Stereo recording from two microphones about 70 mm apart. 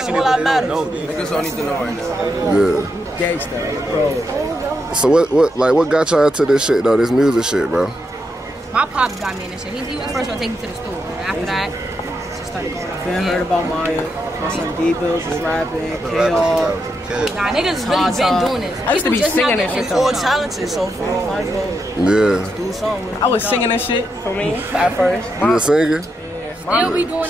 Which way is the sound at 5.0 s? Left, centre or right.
Centre.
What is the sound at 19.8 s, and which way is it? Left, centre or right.
Speech, centre.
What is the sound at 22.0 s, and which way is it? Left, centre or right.
Speech, centre.